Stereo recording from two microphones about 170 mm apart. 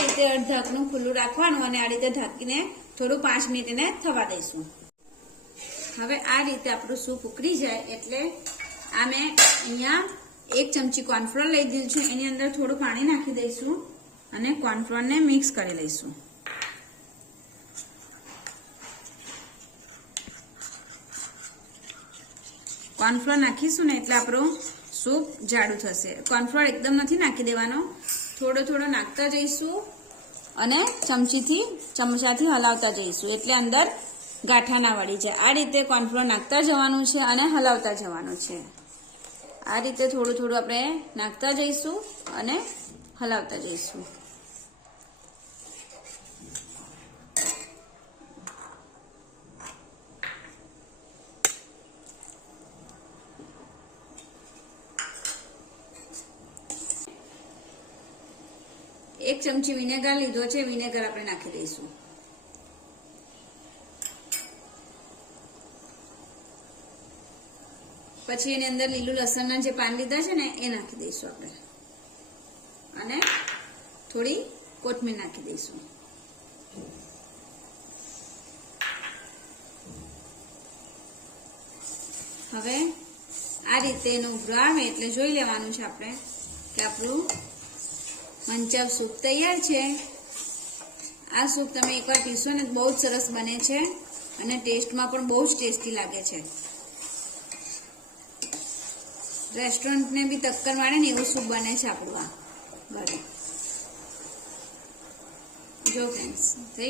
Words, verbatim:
રીતે ઢાંકણું ખુલ્લું રાખવાનું અને આ રીતે ઢાંકીને થોડું પાંચ મિનિટ એને થવા દઈશું. હવે આ રીતે આપણું સૂપ ઉકળી જાય એટલે આ મેં અહીંયા એક ચમચી કોર્નફ્લોર લઈ દીધું છે. એની અંદર થોડું પાણી નાખી દઈશું અને કોર્નફ્લોરને મિક્સ કરી લઈશું. કોર્નફ્લોર નાખીશું ને એટલે આપણું સૂપ જાડું થશે. કોર્નફ્લોર એકદમ નથી નાખી દેવાનો, થોડો થોડો નાખતા જઈશું અને ચમચીથી ચમચાથી હલાવતા જઈશું એટલે અંદર ગાંઠા ના વળી જાય. આ રીતે કોર્નફ્લોર નાખતા જવાનું છે અને હલાવતા જવાનું છે. આ રીતે થોડું થોડું આપણે નાખતા જઈશું અને હલાવતા જઈશું. એક ચમચી વિનેગર લીધો છે, વિનેગર આપણે નાખી દઈશું. પછી એની અંદર લીલું લસણના જે પાન લીધા છે ને એ નાખી દઈશું આપણે અને થોડી કોથમીર નાખી દઈશું. હવે આ રીતે એનો ઉભરો આવે એટલે જોઈ લેવાનું છે આપણે કે આપણું મંચાવ સૂપ તૈયાર છે. આ સૂપ તમે એકવાર પીશો ને બહુ જ સરસ બને છે અને ટેસ્ટમાં પણ બહુ જ ટેસ્ટી લાગે છે. રેસ્ટોરન્ટને બી ટક્કર મારે ને એવું સૂપ બને છે આપણું આ. બરાબર જો ફ્રેન્ડ્સ.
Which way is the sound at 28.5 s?
75° right (ahead or behind).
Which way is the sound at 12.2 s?
90° right.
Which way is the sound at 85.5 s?
60° right (ahead or behind).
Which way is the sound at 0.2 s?
45° right (ahead or behind).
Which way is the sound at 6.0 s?
70° right (ahead or behind).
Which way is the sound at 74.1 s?
65° right (ahead or behind).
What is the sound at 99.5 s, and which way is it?
A woman's voice, 60° right (ahead or behind).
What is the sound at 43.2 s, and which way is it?
A woman's voice, 25° right (ahead or behind).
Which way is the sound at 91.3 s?
60° right (ahead or behind).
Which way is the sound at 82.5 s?
55° right (ahead or behind).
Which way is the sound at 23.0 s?
90° right.